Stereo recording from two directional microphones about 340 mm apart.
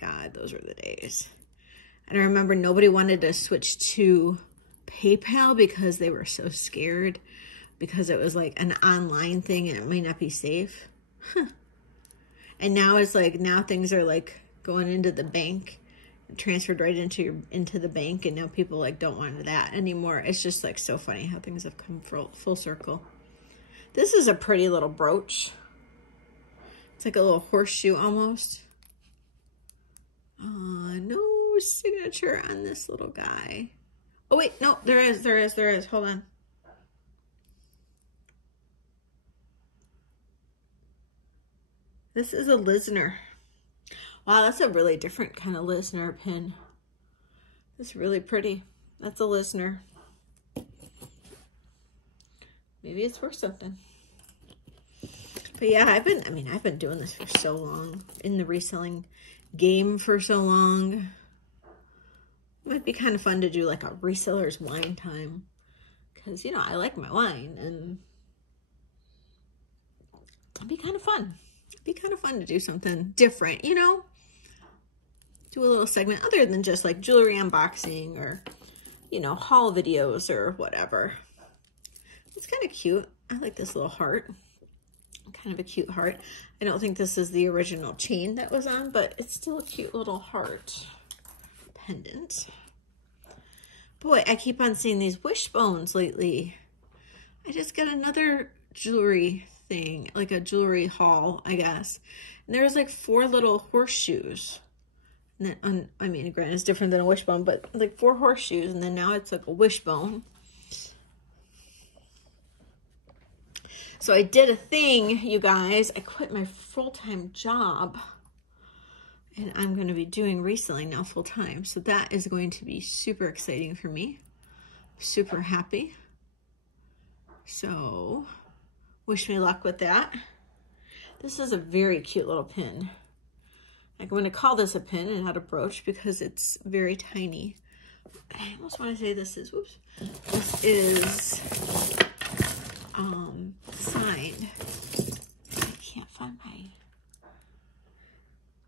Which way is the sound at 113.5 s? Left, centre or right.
Left.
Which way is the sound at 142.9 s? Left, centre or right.
Left.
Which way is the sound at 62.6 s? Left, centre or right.
Left.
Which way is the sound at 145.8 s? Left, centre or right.
Centre.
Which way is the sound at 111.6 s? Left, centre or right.
Left.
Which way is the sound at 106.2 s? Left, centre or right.
Left.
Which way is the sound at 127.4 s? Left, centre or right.
Left.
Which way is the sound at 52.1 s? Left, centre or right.
Centre.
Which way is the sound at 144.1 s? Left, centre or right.
Left.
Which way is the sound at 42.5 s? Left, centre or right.
Left.